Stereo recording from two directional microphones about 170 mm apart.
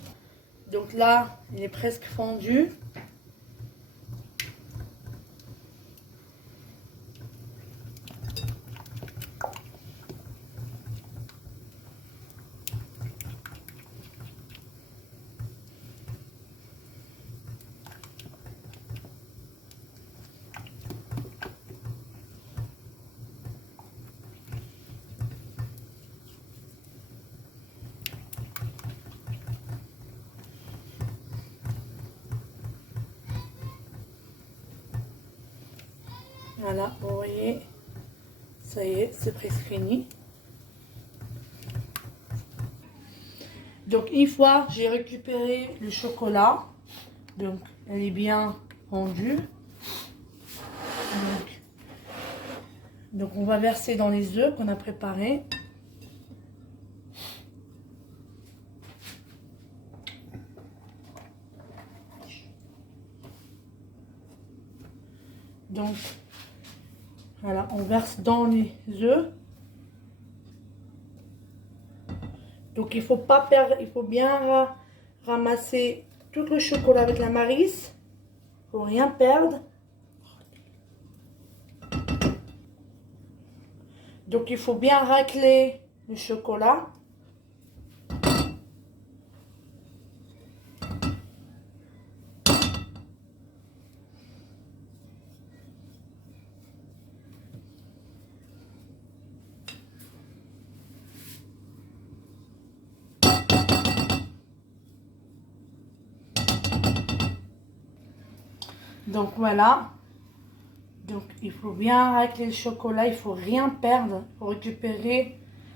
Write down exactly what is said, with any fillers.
Donc là, il est presque fondu. Voilà, vous voyez, ça y est, c'est presque fini. Donc une fois j'ai récupéré le chocolat, donc elle est bien fondue. Donc, donc on va verser dans les œufs qu'on a préparés. Donc voilà, on verse dans les œufs. Donc il faut pas perdre, il faut bien ra ramasser tout le chocolat avec la Maryse. Il faut rien perdre. Donc il faut bien racler le chocolat. Donc voilà, donc il faut bien racler le chocolat, il faut rien perdre, il faut récupérer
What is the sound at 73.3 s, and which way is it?
Speech, 40° left (ahead or behind).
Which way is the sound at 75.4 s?
45° left (ahead or behind).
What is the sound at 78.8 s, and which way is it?
Speech, 50° left (ahead or behind).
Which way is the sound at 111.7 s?
25° left (ahead or behind).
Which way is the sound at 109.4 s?
20° left (ahead or behind).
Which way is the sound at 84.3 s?
40° left (ahead or behind).